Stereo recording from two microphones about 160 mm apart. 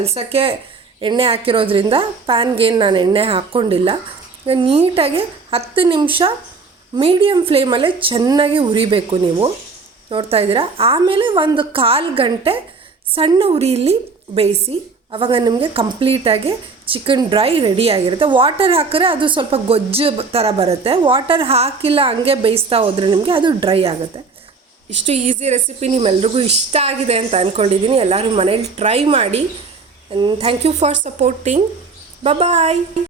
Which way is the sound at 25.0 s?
40° right (ahead or behind).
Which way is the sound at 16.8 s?
35° right (ahead or behind).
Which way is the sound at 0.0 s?
40° right (ahead or behind).